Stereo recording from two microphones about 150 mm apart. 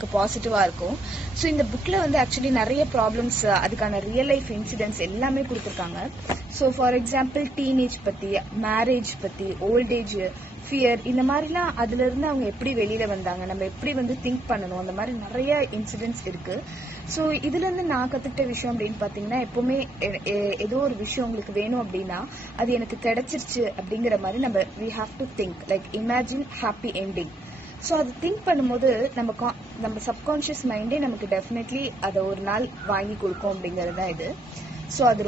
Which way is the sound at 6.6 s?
15° right (ahead or behind).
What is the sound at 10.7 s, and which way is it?
A woman's voice, 15° right (ahead or behind).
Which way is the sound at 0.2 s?
5° right (ahead or behind).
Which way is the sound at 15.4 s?
15° right (ahead or behind).